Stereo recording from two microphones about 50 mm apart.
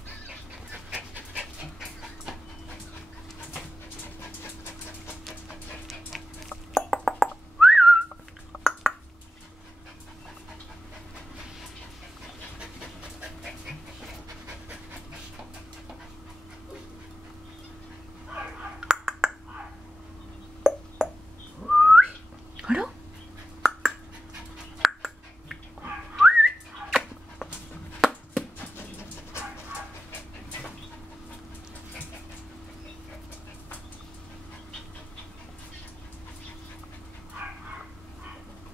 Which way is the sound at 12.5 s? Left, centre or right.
Centre.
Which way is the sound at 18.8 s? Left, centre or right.
Centre.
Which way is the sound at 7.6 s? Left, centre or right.
Centre.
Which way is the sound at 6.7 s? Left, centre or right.
Centre.